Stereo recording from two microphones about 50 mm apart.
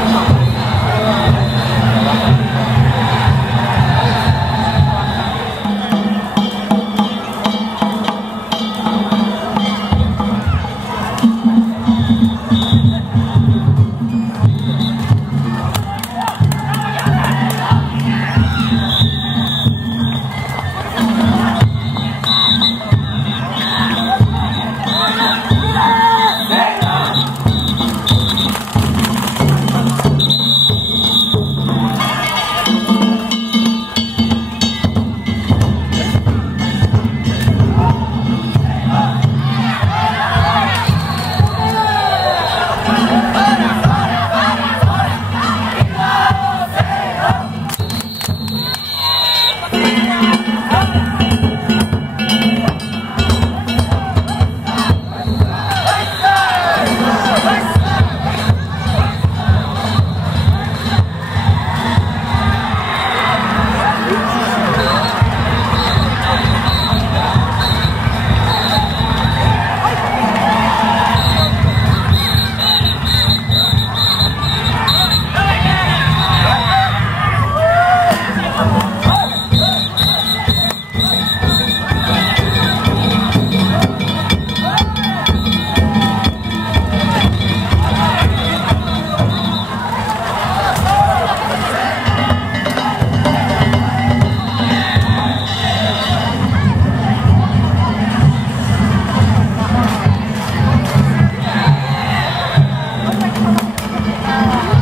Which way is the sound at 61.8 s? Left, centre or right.
Centre.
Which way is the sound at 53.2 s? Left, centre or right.
Centre.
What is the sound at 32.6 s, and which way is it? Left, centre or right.
Music, left.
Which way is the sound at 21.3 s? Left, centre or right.
Centre.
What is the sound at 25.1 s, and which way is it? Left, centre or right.
Crowd, right.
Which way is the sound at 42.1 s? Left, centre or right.
Left.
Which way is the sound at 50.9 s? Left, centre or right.
Right.